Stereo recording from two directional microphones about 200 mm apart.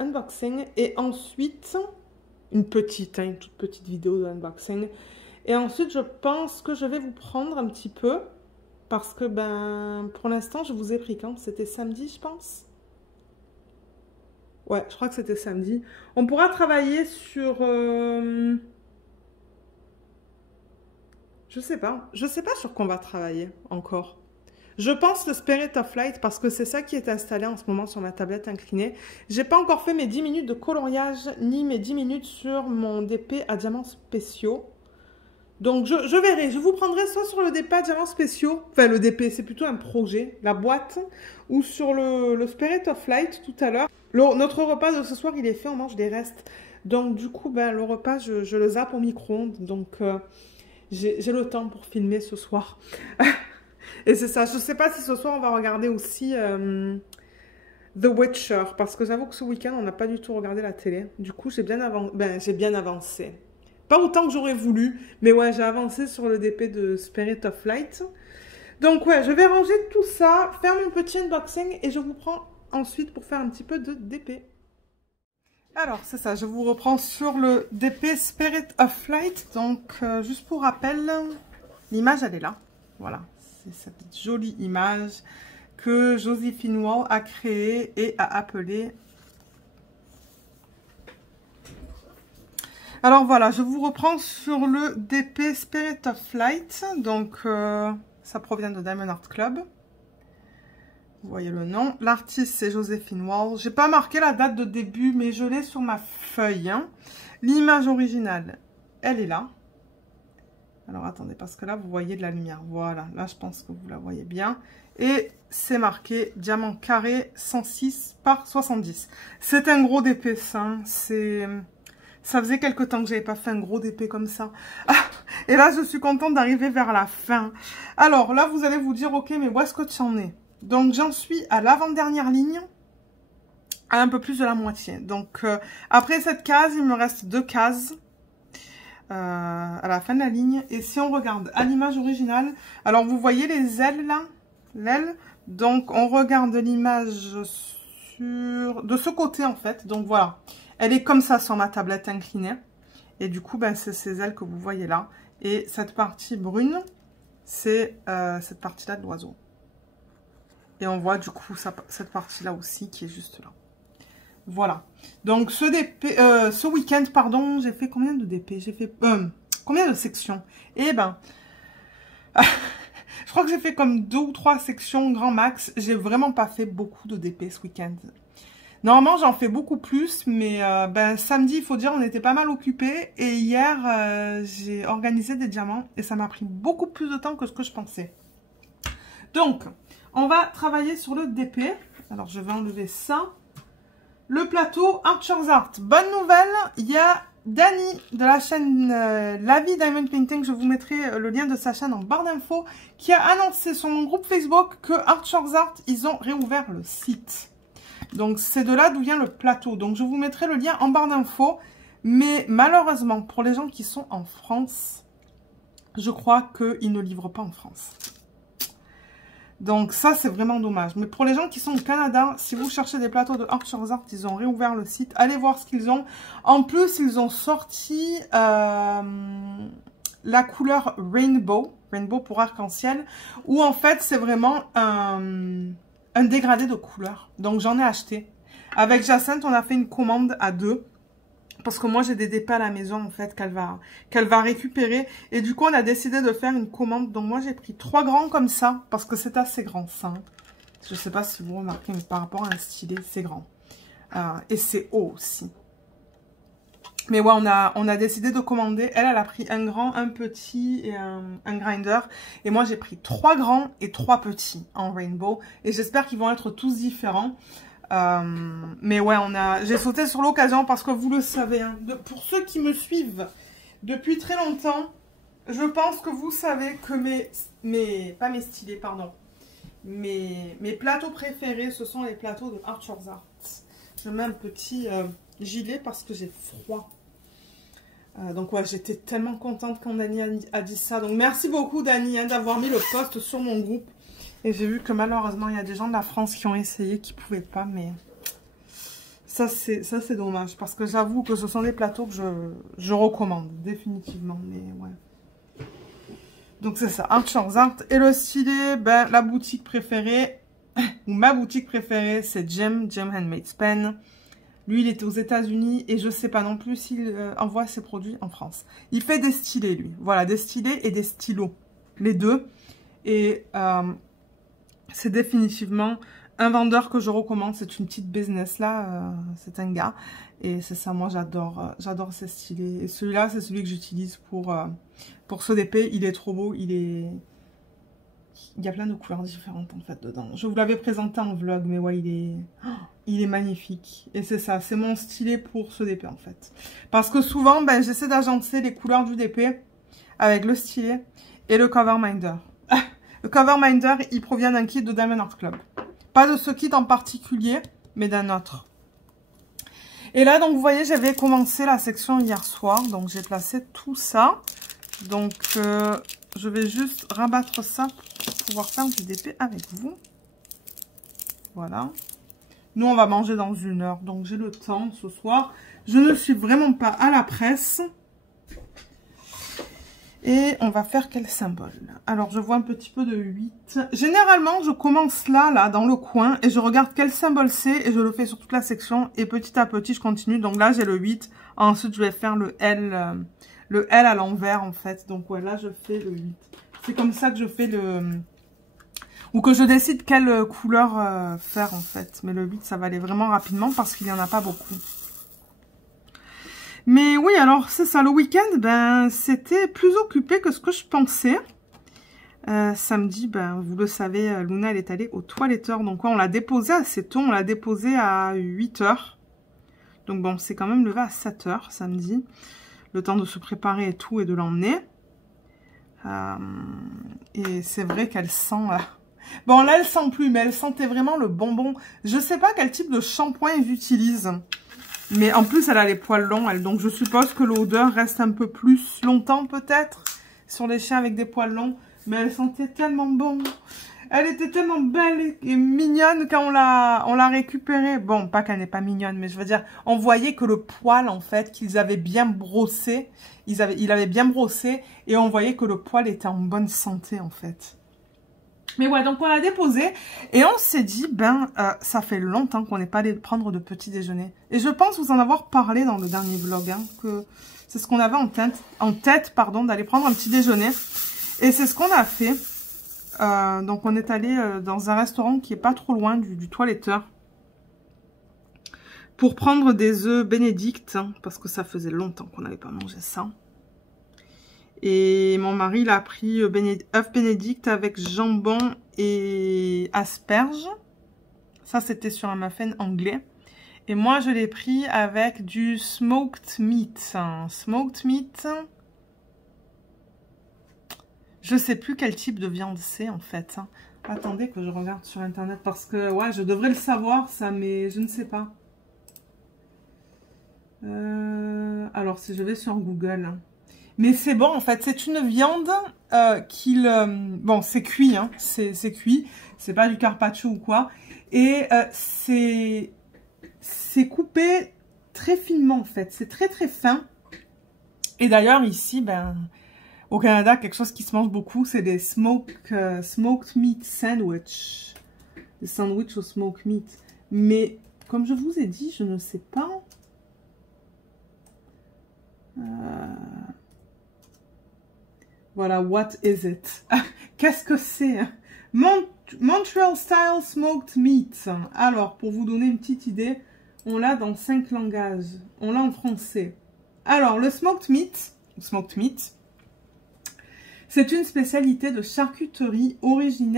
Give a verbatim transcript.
unboxing. Et ensuite, une petite, hein, une toute petite vidéo d'unboxing. Et ensuite, je pense que je vais vous prendre un petit peu. Parce que, ben, pour l'instant, je vous ai pris quand? C'était samedi, je pense. Ouais, je crois que c'était samedi. On pourra travailler sur... Euh... Je sais pas. Je sais pas sur quoi on va travailler encore. Je pense le Spirit of Light parce que c'est ça qui est installé en ce moment sur ma tablette inclinée. J'ai pas encore fait mes dix minutes de coloriage ni mes dix minutes sur mon D P à diamants spéciaux. Donc je, je verrai. Je vous prendrai soit sur le D P à diamants spéciaux, enfin le D P c'est plutôt un projet, la boîte, ou sur le, le Spirit of Light tout à l'heure. Notre repas de ce soir il est fait, on mange des restes. Donc du coup ben, le repas je, je le zappe au micro-ondes. Donc euh, j'ai le temps pour filmer ce soir. Et c'est ça, je ne sais pas si ce soir on va regarder aussi euh, The Witcher, parce que j'avoue que ce week-end on n'a pas du tout regardé la télé. Du coup j'ai bien, avan... ben, j'ai bien avancé. Pas autant que j'aurais voulu, mais ouais j'ai avancé sur le D P de Spirit of Light. Donc ouais, je vais ranger tout ça, faire mon petit unboxing et je vous prends ensuite pour faire un petit peu de D P. Alors c'est ça, je vous reprends sur le D P Spirit of Light. Donc euh, juste pour rappel, l'image elle est là, voilà. C'est cette jolie image que Joséphine Wall a créée et a appelée. Alors voilà, je vous reprends sur le D P Spirit of Light. Donc euh, ça provient de Diamond Art Club. Vous voyez le nom. L'artiste c'est Joséphine Wall. J'ai pas marqué la date de début, mais je l'ai sur ma feuille. Hein. L'image originale, elle est là. Alors, attendez, parce que là, vous voyez de la lumière. Voilà, là, je pense que vous la voyez bien. Et c'est marqué diamant carré cent six par soixante-dix. C'est un gros D P, ça. C'est... Ça faisait quelques temps que j'avais pas fait un gros D P comme ça. Ah, et là, je suis contente d'arriver vers la fin. Alors, là, vous allez vous dire, ok, mais où est-ce que tu en es? Donc, j'en suis à l'avant-dernière ligne, à un peu plus de la moitié. Donc, euh, après cette case, il me reste deux cases. Euh, à la fin de la ligne. Et si on regarde à l'image originale, alors vous voyez les ailes là, l'aile, donc on regarde l'image sur de ce côté en fait, donc voilà, elle est comme ça sur ma tablette inclinée, et du coup ben, c'est ces ailes que vous voyez là, et cette partie brune c'est euh, cette partie là de l'oiseau, et on voit du coup ça, cette partie là aussi qui est juste là. Voilà, donc ce, D P, euh, ce week-end, pardon, j'ai fait combien de D P? J'ai fait euh, combien de sections? Eh ben, je crois que j'ai fait comme deux ou trois sections grand max. J'ai vraiment pas fait beaucoup de D P ce week-end. Normalement, j'en fais beaucoup plus, mais euh, ben, samedi, il faut dire, on était pas mal occupés. Et hier, euh, j'ai organisé des diamants et ça m'a pris beaucoup plus de temps que ce que je pensais. Donc, on va travailler sur le D P. Alors, je vais enlever ça. Le plateau Archer's Art. Bonne nouvelle, il y a Dani de la chaîne euh, La Vie Diamond Painting, je vous mettrai le lien de sa chaîne en barre d'infos, qui a annoncé sur mon groupe Facebook que Archer's Art, ils ont réouvert le site. Donc c'est de là d'où vient le plateau. Donc je vous mettrai le lien en barre d'infos. Mais malheureusement, pour les gens qui sont en France, je crois qu'ils ne livrent pas en France. Donc ça, c'est vraiment dommage. Mais pour les gens qui sont au Canada, si vous cherchez des plateaux de Archer's Art, ils ont réouvert le site. Allez voir ce qu'ils ont. En plus, ils ont sorti euh, la couleur Rainbow. Rainbow pour arc-en-ciel. Où en fait, c'est vraiment un, un dégradé de couleur. Donc j'en ai acheté. Avec Jacinthe, on a fait une commande à deux. Parce que moi, j'ai des D P à la maison, en fait, qu'elle va, qu'elle va récupérer. Et du coup, on a décidé de faire une commande. Donc, moi, j'ai pris trois grands comme ça. Parce que c'est assez grand, ça. Hein. Je ne sais pas si vous remarquez, mais par rapport à un stylet, c'est grand. Euh, et c'est haut aussi. Mais ouais, on a, on a décidé de commander. Elle, elle a pris un grand, un petit et un, un grinder. Et moi, j'ai pris trois grands et trois petits en rainbow. Et j'espère qu'ils vont être tous différents. Euh, mais ouais, on a, j'ai sauté sur l'occasion parce que vous le savez, hein, de, pour ceux qui me suivent depuis très longtemps, je pense que vous savez que mes, mes pas mes stylés, pardon, mes, mes plateaux préférés, ce sont les plateaux de Archer's Art. Je mets un petit euh, gilet parce que j'ai froid. Euh, donc ouais, j'étais tellement contente quand Dani a, a dit ça. Donc merci beaucoup Dani hein, d'avoir mis le post sur mon groupe. Et j'ai vu que malheureusement il y a des gens de la France qui ont essayé, qui ne pouvaient pas, mais ça c'est ça c'est dommage. Parce que j'avoue que ce sont des plateaux que je, je recommande, définitivement. Mais ouais. Donc c'est ça, Art Art. Et le stylet, ben la boutique préférée, ou ma boutique préférée, c'est Jem, Jem Handmade Pen. Lui, il était aux États-Unis et je sais pas non plus s'il euh, envoie ses produits en France. Il fait des stylets, lui. Voilà, des stylets et des stylos. Les deux. Et euh, c'est définitivement un vendeur que je recommande. C'est une petite business là. Euh, c'est un gars. Et c'est ça, moi, j'adore euh, j'adore ces stylets. Et celui-là, c'est celui que j'utilise pour, euh, pour ce D P. Il est trop beau. Il est... Il y a plein de couleurs différentes en fait dedans. Je vous l'avais présenté en vlog, mais ouais, il est, oh, il est magnifique. Et c'est ça, c'est mon stylet pour ce D P en fait. Parce que souvent, ben, j'essaie d'agencer les couleurs du D P avec le stylet et le cover minder. Le cover minder, il provient d'un kit de Diamond Art Club. Pas de ce kit en particulier, mais d'un autre. Et là, donc vous voyez, j'avais commencé la section hier soir. Donc j'ai placé tout ça. Donc... Euh, je vais juste rabattre ça pour pouvoir faire du D P avec vous. Voilà. Nous, on va manger dans une heure. Donc, j'ai le temps ce soir. Je ne suis vraiment pas à la presse. Et on va faire quel symbole? Alors, je vois un petit peu de huit. Généralement, je commence là, là, dans le coin. Et je regarde quel symbole c'est. Et je le fais sur toute la section. Et petit à petit, je continue. Donc là, j'ai le huit. Ensuite, je vais faire le L... Euh, le L à l'envers en fait, donc ouais, là je fais le huit. C'est comme ça que je fais le... Ou que je décide quelle couleur euh, faire en fait. Mais le huit ça va aller vraiment rapidement parce qu'il n'y en a pas beaucoup. Mais oui, alors c'est ça, le week-end, ben c'était plus occupé que ce que je pensais. Euh, samedi, ben vous le savez, Luna elle est allée au toiletteur. Donc ouais, on l'a déposée assez tôt, on l'a déposée à huit heures. Donc bon, c'est quand même levé à sept heures samedi. Le temps de se préparer et tout et de l'emmener. Euh, et c'est vrai qu'elle sent... Euh... Bon, là, elle sent plus, mais elle sentait vraiment le bonbon. Je sais pas quel type de shampoing ils utilisent. Mais en plus, elle a les poils longs, elle. Donc, je suppose que l'odeur reste un peu plus longtemps, peut-être, sur les chiens avec des poils longs. Mais elle sentait tellement bon. Elle était tellement belle et mignonne quand on l'a on l'a récupérée. Bon, pas qu'elle n'est pas mignonne, mais je veux dire, on voyait que le poil, en fait, qu'ils avaient bien brossé, ils avaient, il avait bien brossé, et on voyait que le poil était en bonne santé, en fait. Mais ouais, donc on l'a déposé, et on s'est dit, ben, euh, ça fait longtemps qu'on n'est pas allé prendre de petit déjeuner. Et je pense vous en avoir parlé dans le dernier vlog, hein, que c'est ce qu'on avait en tête, en tête, pardon, d'aller prendre un petit déjeuner. Et c'est ce qu'on a fait. Euh, donc on est allé euh, dans un restaurant qui est pas trop loin du, du toiletteur pour prendre des œufs bénédicts, hein, parce que ça faisait longtemps qu'on n'avait pas mangé ça. Et mon mari il a pris euh, béné œufs bénédicts avec jambon et asperges. Ça c'était sur un muffin anglais. Et moi je l'ai pris avec du smoked meat. Hein. Smoked meat. Je sais plus quel type de viande c'est en fait. Hein. Attendez que je regarde sur internet parce que ouais, je devrais le savoir ça, mais je ne sais pas. Euh, alors si je vais sur Google. Mais c'est bon en fait, c'est une viande euh, qu'il... Euh, bon, c'est cuit, hein, c'est cuit. C'est pas du carpaccio ou quoi. Et euh, c'est c'est coupé très finement en fait. C'est très très fin. Et d'ailleurs ici, ben... au Canada, quelque chose qui se mange beaucoup, c'est des smoke, uh, smoked meat sandwich. Des sandwichs au smoked meat. Mais, comme je vous ai dit, je ne sais pas. Euh... Voilà, what is it? Qu'est-ce que c'est? Mont Montreal Style Smoked Meat. Alors, pour vous donner une petite idée, on l'a dans cinq langages. On l'a en français. Alors, le smoked meat, smoked meat, c'est une spécialité de charcuterie originaire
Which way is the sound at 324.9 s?
15° right (ahead or behind).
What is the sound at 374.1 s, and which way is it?
Speech, 40° right (ahead or behind).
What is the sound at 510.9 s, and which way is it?
A woman's voice, 50° right (ahead or behind).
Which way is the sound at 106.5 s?
20° right (ahead or behind).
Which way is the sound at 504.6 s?
45° right (ahead or behind).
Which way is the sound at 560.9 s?
50° right (ahead or behind).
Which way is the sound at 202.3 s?
35° right (ahead or behind).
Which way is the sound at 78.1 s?
40° right (ahead or behind).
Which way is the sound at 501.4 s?
5° right (ahead or behind).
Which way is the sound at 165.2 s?
30° right (ahead or behind).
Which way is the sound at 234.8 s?
30° right (ahead or behind).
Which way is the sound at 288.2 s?
25° left (ahead or behind).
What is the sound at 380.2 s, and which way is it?
Speech, 20° right (ahead or behind).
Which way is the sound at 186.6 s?
15° right (ahead or behind).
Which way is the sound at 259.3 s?
Centre (ahead or behind).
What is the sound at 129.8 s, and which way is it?
Speech, 20° right (ahead or behind).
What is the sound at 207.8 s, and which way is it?
A woman's voice, 25° right (ahead or behind).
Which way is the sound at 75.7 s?
15° right (ahead or behind).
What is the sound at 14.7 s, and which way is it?
A woman's voice, 30° left (ahead or behind).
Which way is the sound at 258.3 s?
25° right (ahead or behind).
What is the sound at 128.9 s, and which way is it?
Speech, 35° right (ahead or behind).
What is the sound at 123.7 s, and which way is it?
Speech, 15° right (ahead or behind).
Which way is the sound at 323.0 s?
30° right (ahead or behind).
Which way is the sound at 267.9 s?
20° right (ahead or behind).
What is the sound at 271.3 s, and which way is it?
Speech, 45° left (ahead or behind).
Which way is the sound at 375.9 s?
60° right (ahead or behind).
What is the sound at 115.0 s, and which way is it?
Speech, 20° right (ahead or behind).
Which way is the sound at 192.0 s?
30° right (ahead or behind).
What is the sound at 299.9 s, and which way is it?
Speech, 25° right (ahead or behind).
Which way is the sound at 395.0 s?
40° right (ahead or behind).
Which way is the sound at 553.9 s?
55° right (ahead or behind).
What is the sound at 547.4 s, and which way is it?
Speech, 50° right (ahead or behind).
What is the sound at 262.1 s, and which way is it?
Speech, 20° right (ahead or behind).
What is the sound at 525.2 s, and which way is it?
A woman's voice, 55° right (ahead or behind).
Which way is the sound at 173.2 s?
35° right (ahead or behind).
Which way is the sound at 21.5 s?
60° left (ahead or behind).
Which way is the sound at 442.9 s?
25° right (ahead or behind).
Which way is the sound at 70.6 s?
40° left (ahead or behind).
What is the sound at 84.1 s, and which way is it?
Speech, 30° right (ahead or behind).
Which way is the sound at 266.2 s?
30° right (ahead or behind).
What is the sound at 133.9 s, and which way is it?
Speech, 5° right (ahead or behind).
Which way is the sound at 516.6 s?
25° right (ahead or behind).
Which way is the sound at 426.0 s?
5° right (ahead or behind).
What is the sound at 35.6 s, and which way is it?
A man's voice, 30° left (ahead or behind).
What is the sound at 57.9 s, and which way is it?
Speech, 50° left (ahead or behind).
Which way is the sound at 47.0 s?
35° left (ahead or behind).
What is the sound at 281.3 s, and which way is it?
Speech, 30° left (ahead or behind).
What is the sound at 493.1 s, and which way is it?
Speech, 5° right (ahead or behind).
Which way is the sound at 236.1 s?
25° right (ahead or behind).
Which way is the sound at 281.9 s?
35° left (ahead or behind).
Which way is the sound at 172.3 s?
30° right (ahead or behind).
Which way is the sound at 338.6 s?
35° right (ahead or behind).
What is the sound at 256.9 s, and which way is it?
Speech, 20° right (ahead or behind).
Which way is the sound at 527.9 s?
35° right (ahead or behind).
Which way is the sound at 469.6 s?
15° right (ahead or behind).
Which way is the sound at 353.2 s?
20° right (ahead or behind).